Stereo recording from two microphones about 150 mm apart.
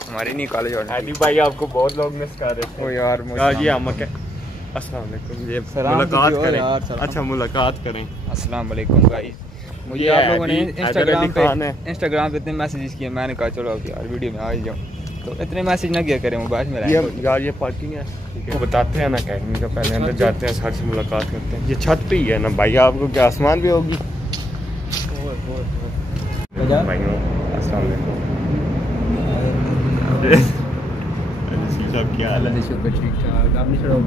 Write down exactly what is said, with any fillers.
हमारे नहीं कॉलेज वाले। आदि भाई आपको बहुत लोग मिस कर रहे थे। ओ यार मुझे ये अमक है। अस्सलाम वालेकुम। ये मुलाकात करें यार। अच्छा मुलाकात करें। अस्सलाम वालेकुम गाइस। मुझे आप लोगों ने इंस्टाग्राम पे इंस्टाग्राम पे इतने मैसेजेस किए, मैंने कहा चलो अब यार वीडियो में आ ही जाऊँ, तो इतने मैसेज ना किया करें मोबाइल में यार। ये पार्किंग है ठीक है, बताते हैं ना अकेडमी का, पहले अंदर जाते हैं, सर से मुलाकात करते हैं। ये छत पे ही है ना भाई, आपको क्या आसमान भी होगी। भाइयों अस्सलाम वालेकुम। क्या हाल है? शुक्र ठीक ठाक। आपने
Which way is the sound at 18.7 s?
Centre (ahead or behind).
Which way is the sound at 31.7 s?
45° left (ahead or behind).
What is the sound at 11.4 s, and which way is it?
Speech, 15° left (ahead or behind).